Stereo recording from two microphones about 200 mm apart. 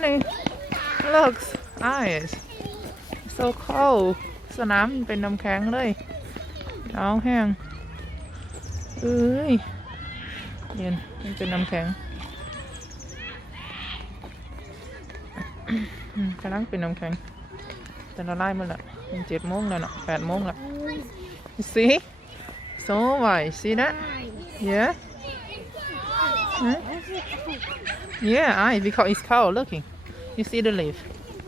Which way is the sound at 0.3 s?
50° right (ahead or behind).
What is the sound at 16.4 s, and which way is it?
Speech, centre (ahead or behind).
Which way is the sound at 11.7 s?
Centre (ahead or behind).